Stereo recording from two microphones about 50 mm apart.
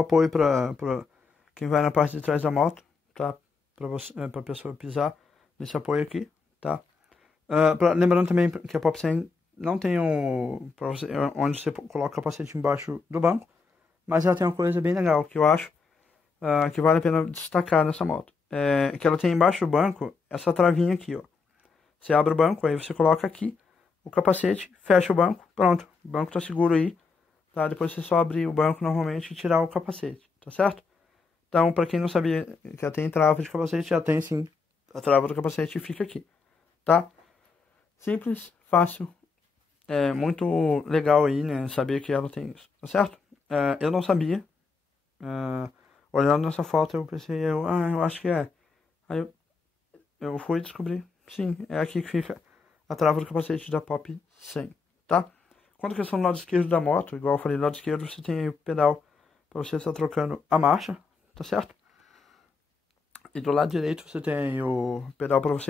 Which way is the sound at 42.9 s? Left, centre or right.
Centre.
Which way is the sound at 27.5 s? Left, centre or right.
Left.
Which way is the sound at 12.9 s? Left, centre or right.
Right.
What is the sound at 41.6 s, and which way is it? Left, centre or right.
Speech, centre.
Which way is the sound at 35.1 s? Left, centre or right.
Left.